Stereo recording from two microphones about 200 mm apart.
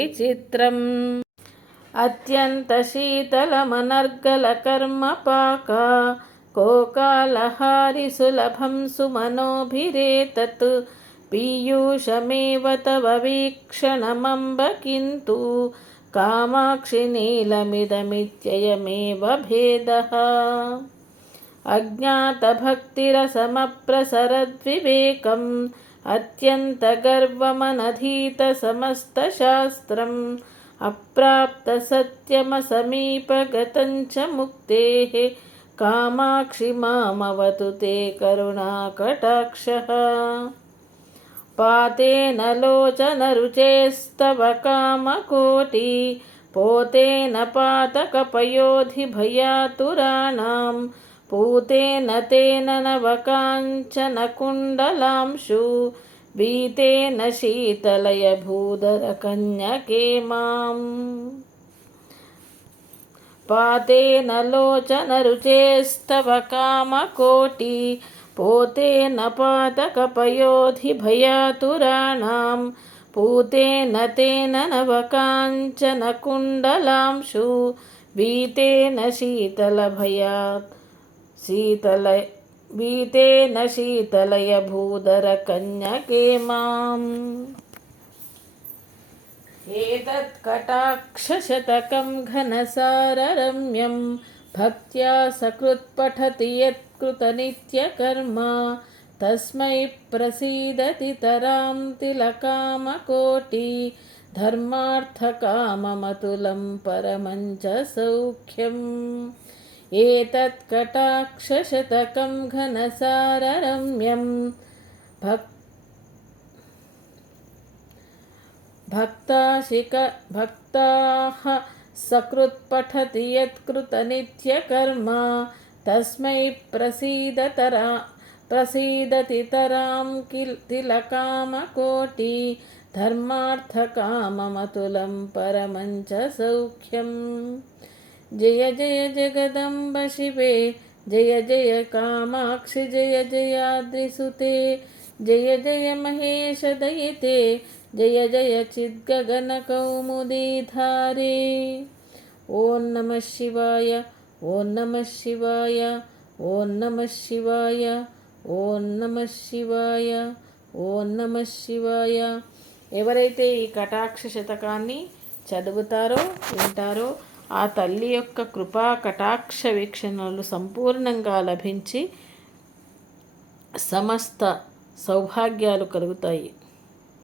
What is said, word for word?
విచిత్రం అత్యంత శీతలమనర్గళకర్మపాక కోకాలహారి సులభం సుమనోభిరేతత్ పీయూషమేవ తవ వీక్షణమంబ కింతు కామాక్షి నీలమిదమిత్యయమేవ భేదః అజ్ఞాతభక్తిరసమప్రసరద్వివేకం అత్యంతగర్వమనధీతసమస్తశాస్త్రం అప్రాప్తసత్యమసమీపగతం చ ముక్తేః కామాక్షి మామవతు తే కరుణాకటాక్షః పాతేన లోచనరుచేస్తవ కామకోటి పోతేన పాతకపయోధిభయాతురాణాం పూతేన తేన నవకాంచనకుండలాంశు వీతేన శీతలయ భూధరకన్యకే మాం పాతేన లోచనరుచేస్తవ కామకోటి పోతేన పాతకపయోధిభయాతురాణాం పూతేన తేన నవకాంచనకుండలాంశు వీతేన శీతలభయాత్ శీతల వీతేన శీతలయ భూధరకన్యకే మాం ఏతత్కటాక్షశతకం ఘనసారరమ్యం భక్త్యా సకృత్పఠతి యత్కృతనిత్యకర్మ తస్మై ప్రసీదతి తరాం తిలకామకోటి ధర్మార్థకామమతులం పరమం చ సౌఖ్యం ఏతత్కటాక్షశతకం ఘనసారరమ్యం భక్ భక్తాశిక భక్తాః సకృత్పఠతి యత్కృతనిత్యకర్మ తస్మై ప్రసీదతరా ప్రసీదతి తరాం కిల్ తిలకామకోటి ధర్మార్థకామమతులం పరమం చ సౌఖ్యం జయ జయ జగదంబ శివే జయ జయ కామాక్షి జయ జయాద్రిసుతే జయ జయ మహేశ దయితే జయ జయ చిద్గగన కౌముదీధారే ఓం నమః శివాయ ఓం నమః శివాయ ఓం నమః శివాయ ఓం నమః శివాయ ఓం నమః శివాయ. ఎవరైతే ఈ కటాక్ష శతకాన్ని చదువుతారో వింటారో ఆ తల్లి యొక్క కృపా కటాక్ష వీక్షణలు సంపూర్ణంగా లభించి సమస్త సౌభాగ్యాలు కలుగుతాయి.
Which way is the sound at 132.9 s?
20° left (ahead or behind).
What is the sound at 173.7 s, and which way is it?
Speech, centre (ahead or behind).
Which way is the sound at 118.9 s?
20° left (ahead or behind).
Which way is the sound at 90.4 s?
10° right (ahead or behind).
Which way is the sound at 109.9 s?
25° left (ahead or behind).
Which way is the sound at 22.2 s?
10° left (ahead or behind).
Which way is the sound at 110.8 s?
25° left (ahead or behind).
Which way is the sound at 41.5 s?
10° left (ahead or behind).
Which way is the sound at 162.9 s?
15° left (ahead or behind).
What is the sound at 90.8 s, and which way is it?
Speech, centre (ahead or behind).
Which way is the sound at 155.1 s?
25° left (ahead or behind).